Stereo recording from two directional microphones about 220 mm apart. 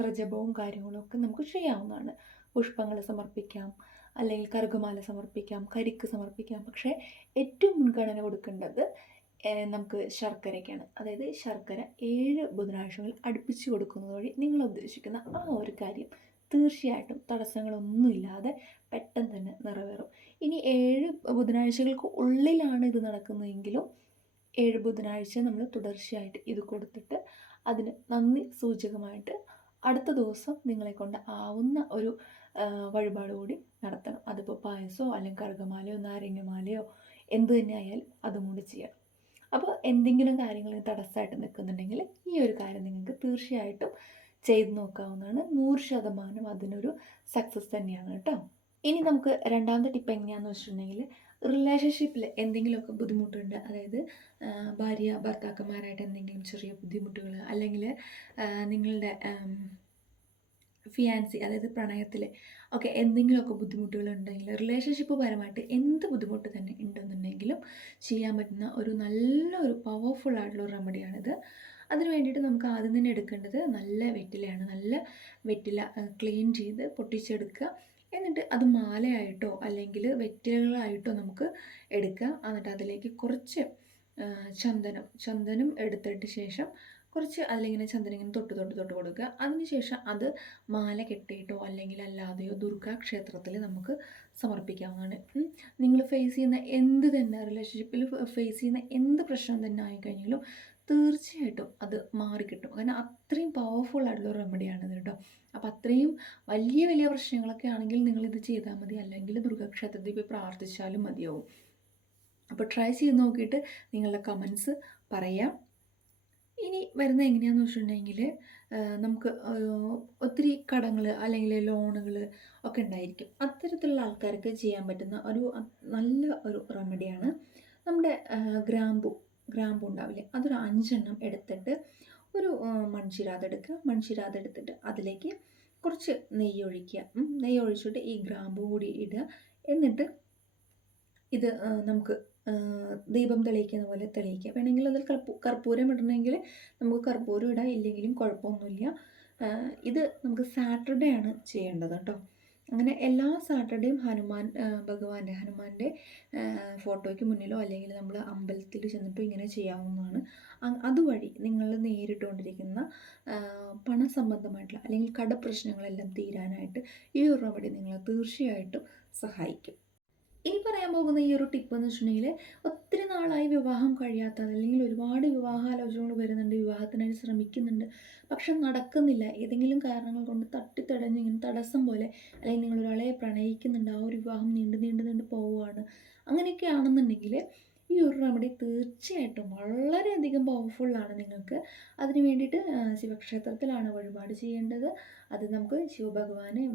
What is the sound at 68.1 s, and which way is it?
A woman's voice, 40° right (ahead or behind).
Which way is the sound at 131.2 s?
50° right (ahead or behind).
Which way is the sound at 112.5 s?
45° right (ahead or behind).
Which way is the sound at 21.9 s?
35° right (ahead or behind).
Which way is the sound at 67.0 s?
45° right (ahead or behind).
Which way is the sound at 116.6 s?
45° right (ahead or behind).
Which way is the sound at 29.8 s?
35° right (ahead or behind).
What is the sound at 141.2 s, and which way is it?
Speech, 50° right (ahead or behind).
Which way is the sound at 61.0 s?
45° right (ahead or behind).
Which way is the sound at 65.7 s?
40° right (ahead or behind).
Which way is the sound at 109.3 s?
40° right (ahead or behind).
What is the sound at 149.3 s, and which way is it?
Speech, 45° right (ahead or behind).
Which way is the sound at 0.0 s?
35° right (ahead or behind).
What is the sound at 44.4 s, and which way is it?
Speech, 35° right (ahead or behind).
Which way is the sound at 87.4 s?
45° right (ahead or behind).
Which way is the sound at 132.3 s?
45° right (ahead or behind).